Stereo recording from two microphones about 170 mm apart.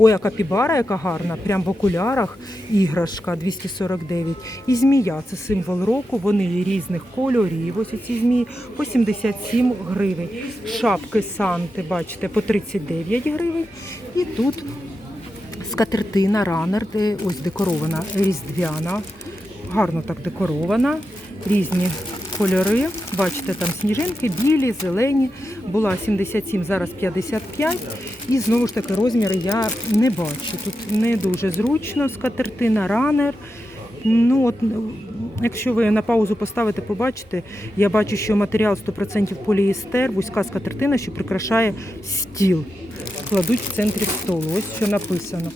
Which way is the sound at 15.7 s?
20° left (ahead or behind).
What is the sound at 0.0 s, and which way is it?
Speech, 15° left (ahead or behind).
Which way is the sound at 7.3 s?
10° right (ahead or behind).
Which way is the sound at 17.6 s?
5° left (ahead or behind).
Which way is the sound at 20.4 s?
Centre (ahead or behind).